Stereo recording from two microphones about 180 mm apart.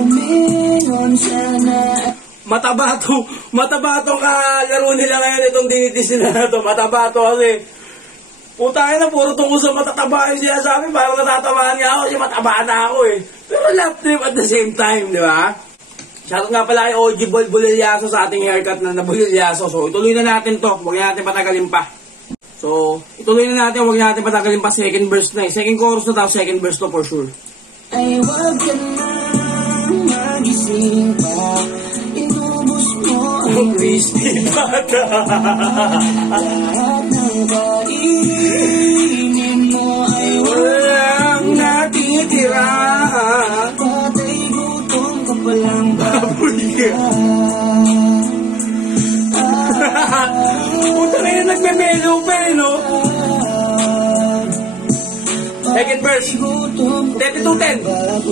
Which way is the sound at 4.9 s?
10° left (ahead or behind).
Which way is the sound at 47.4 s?
25° left (ahead or behind).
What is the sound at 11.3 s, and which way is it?
A man's voice, 10° left (ahead or behind).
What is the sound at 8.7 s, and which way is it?
A man's voice, 5° left (ahead or behind).